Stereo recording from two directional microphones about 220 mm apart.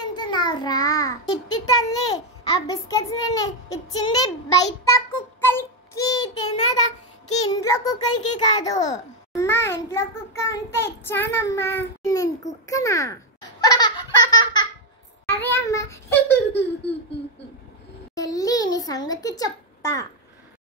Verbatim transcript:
అంటున్నావురా? చిట్టి తల్లి ఆ బిస్కెట్స్ నేను ఇచ్చింది బయట కుక్కలకి తినడానికి, ఇంట్లో కుక్కలకి కాదు అమ్మా. ఇంట్లో కుక్క ఉంటే ఇచ్చానమ్మా. నేను కుక్కనా? అరే అమ్మా చెల్లి నీ సంగతి చెప్తా.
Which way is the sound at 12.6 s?
15° left (ahead or behind).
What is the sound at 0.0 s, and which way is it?
A child's voice, 20° left (ahead or behind).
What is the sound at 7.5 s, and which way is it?
A child's voice, 15° left (ahead or behind).